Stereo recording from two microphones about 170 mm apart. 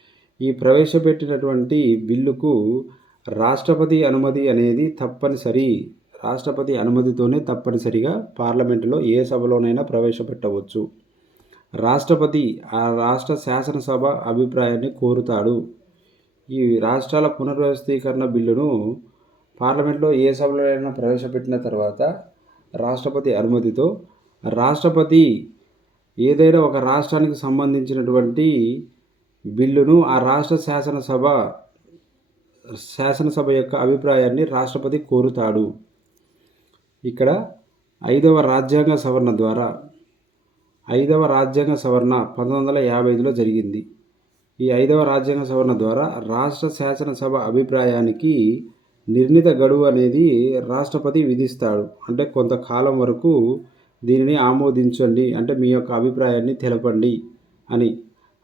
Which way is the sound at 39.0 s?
35° right (ahead or behind).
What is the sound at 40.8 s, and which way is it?
Speech, 35° right (ahead or behind).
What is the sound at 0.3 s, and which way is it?
Speech, 30° right (ahead or behind).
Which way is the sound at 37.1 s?
35° right (ahead or behind).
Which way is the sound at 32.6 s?
30° right (ahead or behind).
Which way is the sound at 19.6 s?
30° right (ahead or behind).